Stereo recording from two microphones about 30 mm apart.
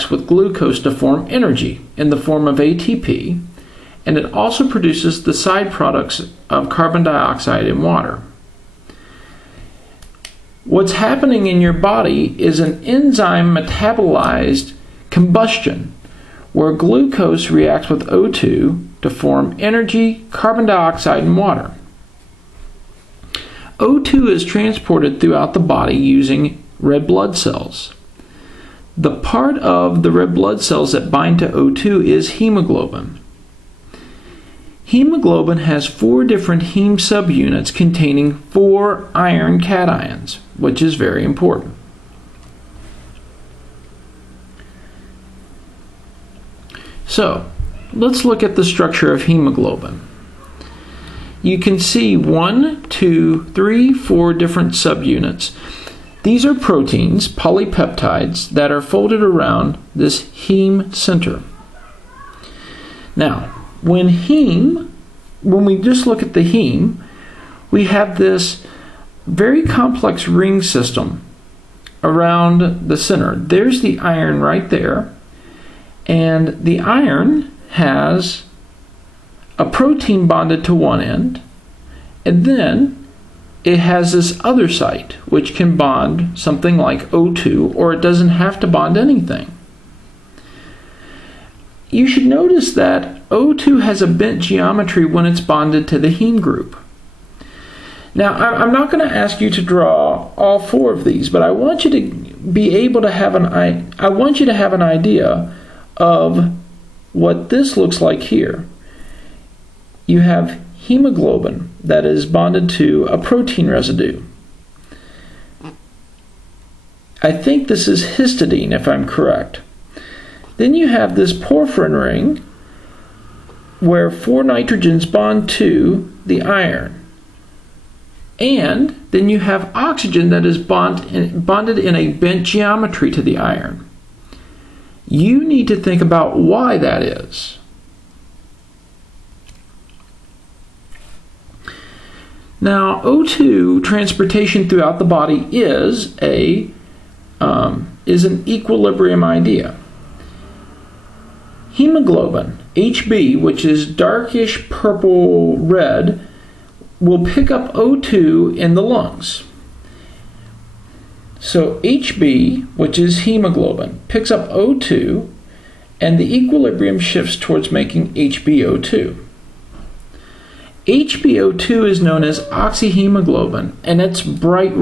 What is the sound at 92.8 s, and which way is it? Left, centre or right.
Speech, centre.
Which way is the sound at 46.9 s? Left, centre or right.
Centre.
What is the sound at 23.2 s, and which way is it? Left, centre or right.
Speech, centre.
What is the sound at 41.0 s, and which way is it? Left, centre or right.
Speech, centre.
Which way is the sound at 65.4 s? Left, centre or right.
Centre.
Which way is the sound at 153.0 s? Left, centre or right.
Centre.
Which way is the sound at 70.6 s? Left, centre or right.
Right.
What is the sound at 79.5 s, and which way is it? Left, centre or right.
Speech, centre.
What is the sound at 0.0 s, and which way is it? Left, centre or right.
Speech, centre.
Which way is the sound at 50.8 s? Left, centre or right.
Centre.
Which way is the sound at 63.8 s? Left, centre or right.
Centre.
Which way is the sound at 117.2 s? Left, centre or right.
Left.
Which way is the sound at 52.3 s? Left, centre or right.
Centre.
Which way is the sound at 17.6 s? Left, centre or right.
Centre.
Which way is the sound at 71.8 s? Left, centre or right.
Centre.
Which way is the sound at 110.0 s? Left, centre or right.
Left.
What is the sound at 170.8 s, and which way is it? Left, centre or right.
Speech, centre.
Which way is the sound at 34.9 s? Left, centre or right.
Centre.